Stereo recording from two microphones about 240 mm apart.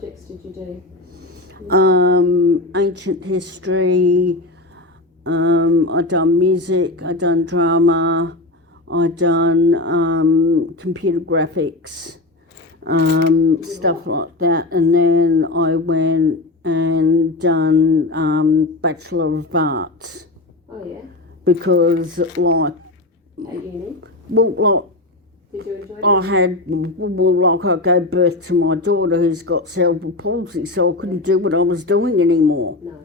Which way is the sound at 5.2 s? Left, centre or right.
Right.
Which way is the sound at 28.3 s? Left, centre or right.
Right.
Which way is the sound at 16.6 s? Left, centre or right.
Right.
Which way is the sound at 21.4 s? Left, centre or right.
Right.